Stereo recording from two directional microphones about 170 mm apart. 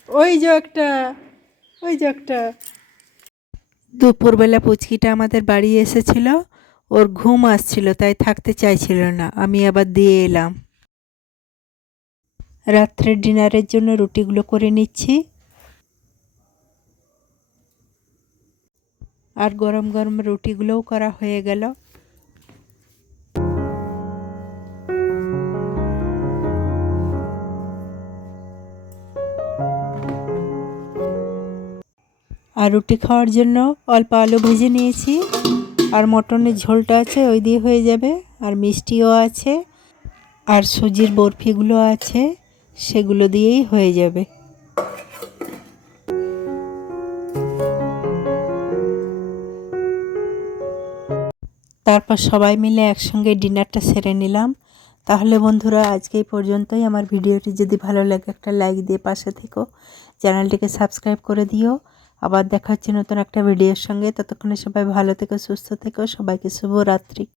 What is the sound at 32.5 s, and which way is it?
A woman's voice, 30° left (ahead or behind).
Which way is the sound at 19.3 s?
45° left (ahead or behind).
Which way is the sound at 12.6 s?
45° left (ahead or behind).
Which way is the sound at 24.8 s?
Centre (ahead or behind).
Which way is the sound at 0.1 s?
5° left (ahead or behind).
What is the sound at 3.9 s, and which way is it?
Speech, 55° left (ahead or behind).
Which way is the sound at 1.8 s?
15° left (ahead or behind).